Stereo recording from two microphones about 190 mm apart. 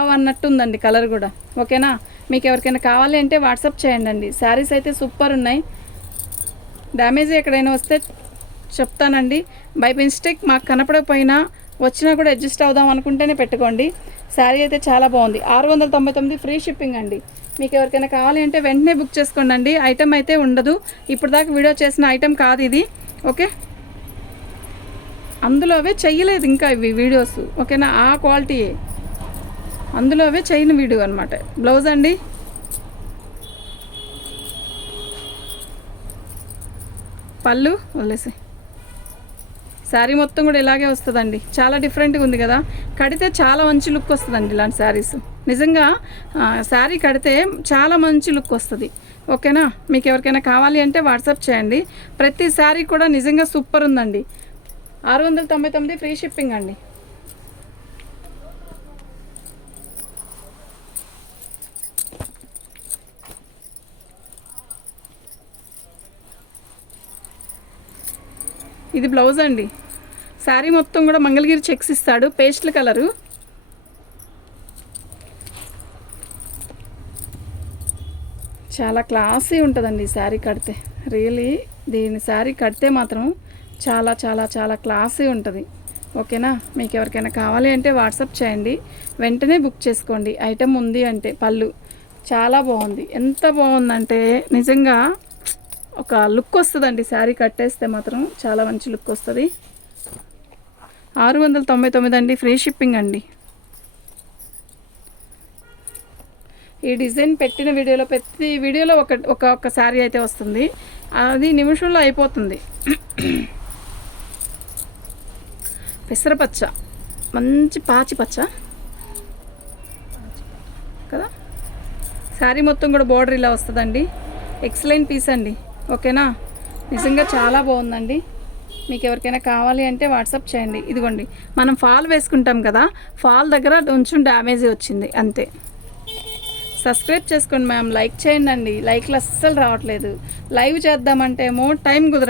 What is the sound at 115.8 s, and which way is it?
Speech, 60° left (ahead or behind).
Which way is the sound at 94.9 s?
65° left (ahead or behind).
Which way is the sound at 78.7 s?
50° left (ahead or behind).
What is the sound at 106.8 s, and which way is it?
Speech, 50° left (ahead or behind).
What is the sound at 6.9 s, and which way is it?
A woman's voice, 50° left (ahead or behind).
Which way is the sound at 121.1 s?
65° left (ahead or behind).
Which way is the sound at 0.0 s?
50° left (ahead or behind).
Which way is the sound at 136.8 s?
60° left (ahead or behind).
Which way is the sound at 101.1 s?
55° left (ahead or behind).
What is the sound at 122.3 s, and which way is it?
A woman's voice, 65° left (ahead or behind).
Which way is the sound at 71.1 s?
65° left (ahead or behind).